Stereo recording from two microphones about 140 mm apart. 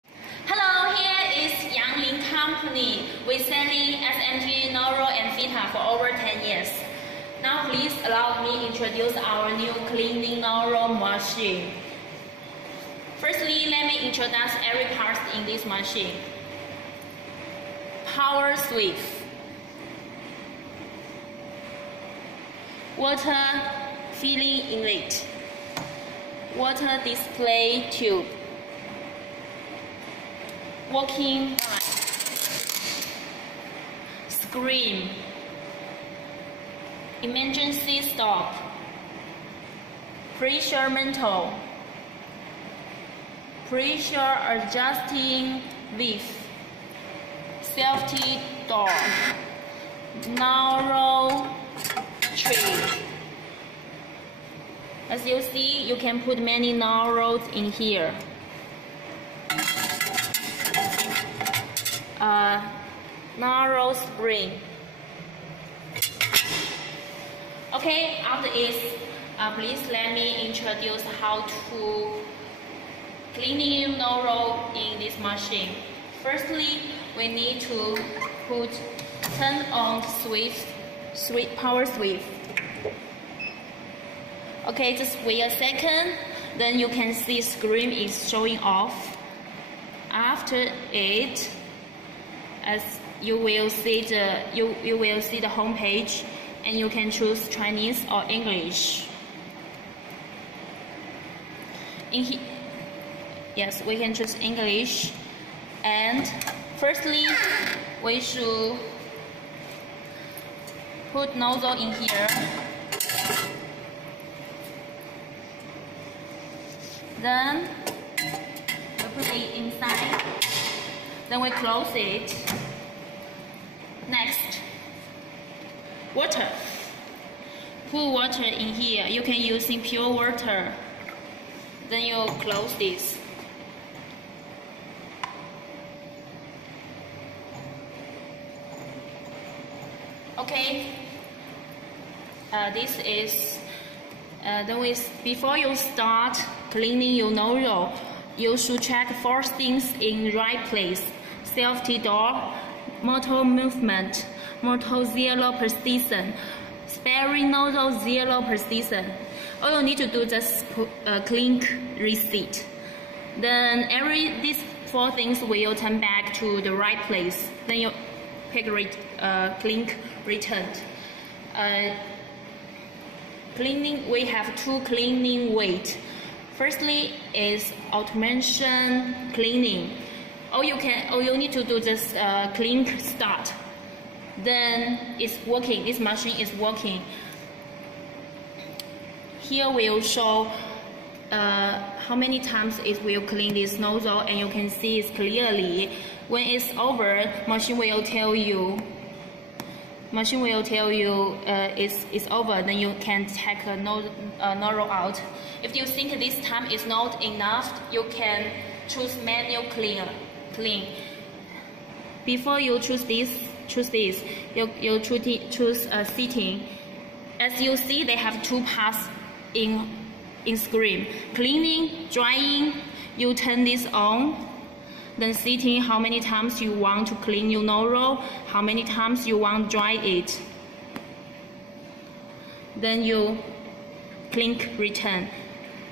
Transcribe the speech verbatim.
Hello, here is Yanglin Company. We're selling S M G, Noro, and Vita for over ten years. Now please allow me to introduce our new cleaning Noro machine. Firstly, let me introduce every part in this machine. Power switch, water filling inlet, water display tube, working screen, emergency stop, pressure meter, pressure adjusting valve, safety door, Noro tray. As you see, you can put many Noros in here. Uh, Noro spring. Okay, after this, uh, please let me introduce how to cleaning Noro in this machine. Firstly, we need to put turn on switch, switch power switch. Okay, just wait a second. Then you can see screen is showing off. After it, as you will see the you you will see the home page, and you can choose Chinese or English. In he, yes, we can choose English. And firstly, we should put nozzle in here. Then we put it inside. Then we close it. Next, water. Put water in here. You can use in pure water. Then you close this. Okay. Uh, this is. Uh, then we, before you start cleaning your Noro, you should check four things in right place: safety door, motor movement, motor zero precision, sparing nozzle zero precision. All you need to do is just put, uh, clean receipt. Then every these four things will turn back to the right place. Then you pick re, uh, clean return. Uh, cleaning, we have two cleaning weight. Firstly is automation cleaning. All you can, all you need to do is just uh, clean start. Then it's working. This machine is working. Here will show uh, how many times it will clean this nozzle, and you can see it clearly. When it's over, machine will tell you. Machine will tell you uh, it's, it's over, then you can take a Noro out. If you think this time is not enough, you can choose manual clean. clean. Before you choose this, choose this, you, you choose, choose uh, seating. As you see, they have two paths in, in screen. Cleaning, drying, you turn this on. Then seating, how many times you want to clean your Noro, how many times you want to dry it. Then you click return.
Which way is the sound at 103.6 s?
60° left (ahead or behind).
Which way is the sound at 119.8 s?
10° right (ahead or behind).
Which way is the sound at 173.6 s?
55° left (ahead or behind).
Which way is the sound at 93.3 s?
60° left (ahead or behind).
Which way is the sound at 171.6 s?
70° left (ahead or behind).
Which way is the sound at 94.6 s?
65° left (ahead or behind).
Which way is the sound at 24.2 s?
60° left (ahead or behind).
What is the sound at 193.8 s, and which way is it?
A woman's voice, 60° left (ahead or behind).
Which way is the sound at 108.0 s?
35° left (ahead or behind).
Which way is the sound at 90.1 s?
60° left (ahead or behind).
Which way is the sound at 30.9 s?
45° left (ahead or behind).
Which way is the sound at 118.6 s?
15° right (ahead or behind).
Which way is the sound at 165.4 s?
50° left (ahead or behind).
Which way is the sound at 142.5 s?
35° left (ahead or behind).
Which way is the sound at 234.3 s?
55° left (ahead or behind).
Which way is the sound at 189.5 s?
50° left (ahead or behind).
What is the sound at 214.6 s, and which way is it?
A woman's voice, 60° left (ahead or behind).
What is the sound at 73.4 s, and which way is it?
A woman's voice, 45° left (ahead or behind).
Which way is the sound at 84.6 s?
40° left (ahead or behind).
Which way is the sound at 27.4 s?
45° left (ahead or behind).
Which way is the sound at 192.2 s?
15° left (ahead or behind).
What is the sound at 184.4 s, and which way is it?
A woman's voice, 80° left.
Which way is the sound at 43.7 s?
20° left (ahead or behind).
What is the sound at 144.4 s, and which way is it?
A woman's voice, 55° left (ahead or behind).